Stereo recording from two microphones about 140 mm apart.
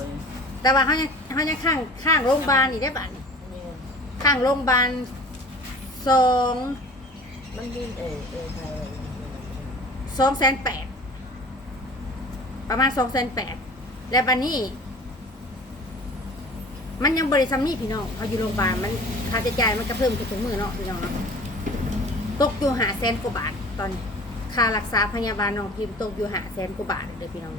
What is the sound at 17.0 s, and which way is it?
A woman's voice, 25° left (ahead or behind).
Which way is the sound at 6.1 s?
30° left (ahead or behind).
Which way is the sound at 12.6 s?
25° left (ahead or behind).